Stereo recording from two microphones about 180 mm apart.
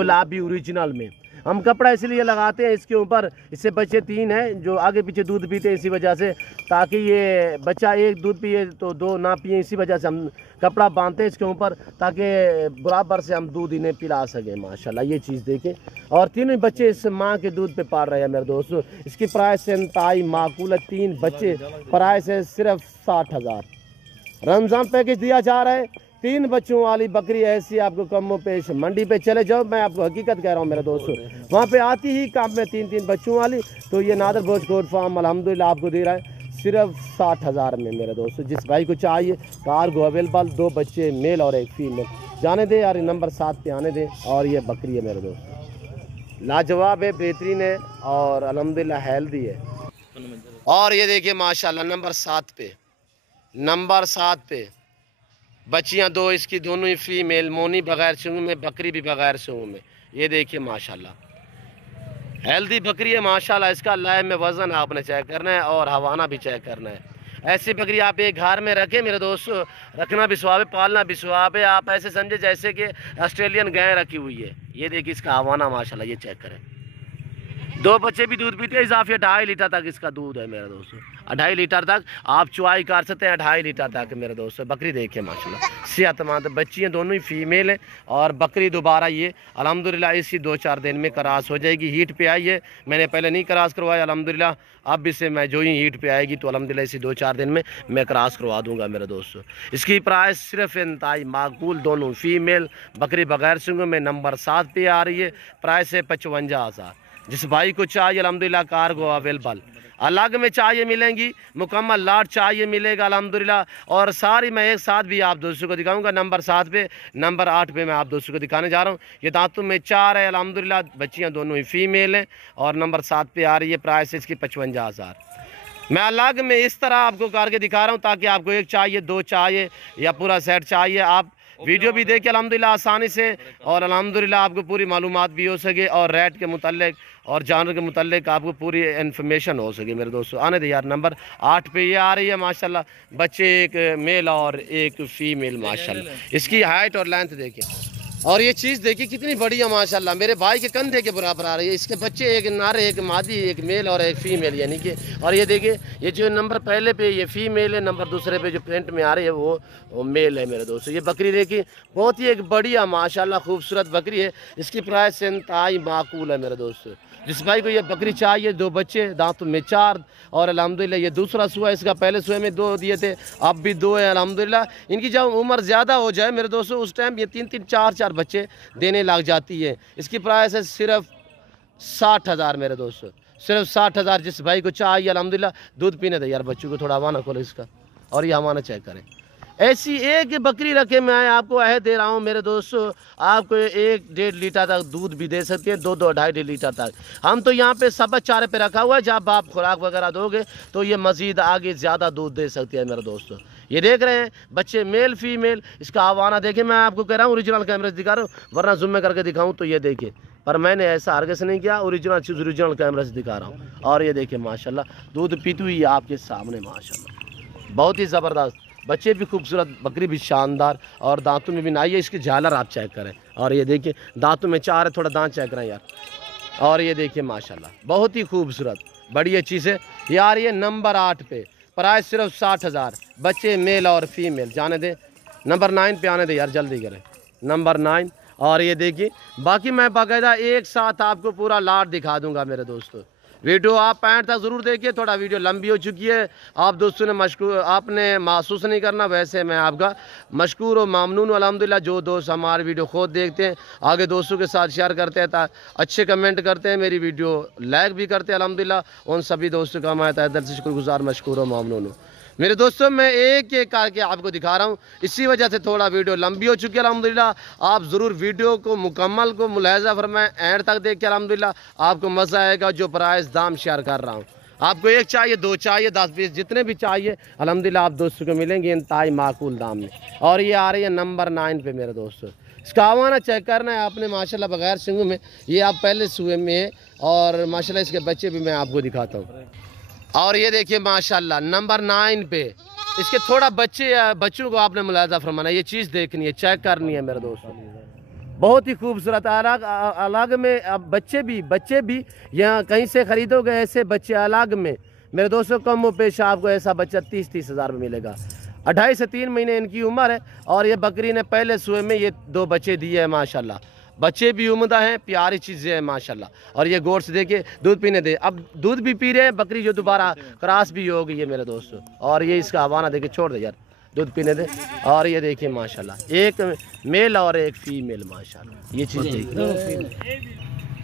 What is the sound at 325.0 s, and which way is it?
A man's voice, 10° left (ahead or behind).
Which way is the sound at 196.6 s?
20° right (ahead or behind).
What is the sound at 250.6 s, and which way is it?
Speech, 25° right (ahead or behind).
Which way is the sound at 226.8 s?
5° left (ahead or behind).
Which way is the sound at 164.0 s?
5° left (ahead or behind).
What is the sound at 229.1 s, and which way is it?
A man's voice, 5° left (ahead or behind).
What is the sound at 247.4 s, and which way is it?
Speech, 20° right (ahead or behind).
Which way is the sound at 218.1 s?
20° right (ahead or behind).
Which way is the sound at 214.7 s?
25° right (ahead or behind).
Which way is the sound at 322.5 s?
15° right (ahead or behind).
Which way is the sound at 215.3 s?
10° left (ahead or behind).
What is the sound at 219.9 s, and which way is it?
A man's voice, 15° left (ahead or behind).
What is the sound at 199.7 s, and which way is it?
Speech, 20° right (ahead or behind).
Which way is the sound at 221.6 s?
15° left (ahead or behind).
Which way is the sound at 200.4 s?
5° left (ahead or behind).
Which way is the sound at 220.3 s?
Centre (ahead or behind).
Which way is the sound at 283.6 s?
10° left (ahead or behind).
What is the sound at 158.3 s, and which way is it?
Speech, centre (ahead or behind).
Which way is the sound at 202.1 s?
20° right (ahead or behind).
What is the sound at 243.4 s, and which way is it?
A man's voice, centre (ahead or behind).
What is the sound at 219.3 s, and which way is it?
Speech, 20° right (ahead or behind).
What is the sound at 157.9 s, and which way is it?
A man's voice, 25° right (ahead or behind).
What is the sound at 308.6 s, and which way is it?
A man's voice, 5° left (ahead or behind).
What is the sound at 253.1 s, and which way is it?
Speech, centre (ahead or behind).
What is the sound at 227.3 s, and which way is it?
Speech, 20° right (ahead or behind).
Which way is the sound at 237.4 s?
Centre (ahead or behind).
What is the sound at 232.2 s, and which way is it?
A man's voice, 10° left (ahead or behind).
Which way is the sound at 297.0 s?
20° right (ahead or behind).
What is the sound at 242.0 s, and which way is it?
Speech, 20° right (ahead or behind).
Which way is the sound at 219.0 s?
5° left (ahead or behind).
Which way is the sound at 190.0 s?
5° left (ahead or behind).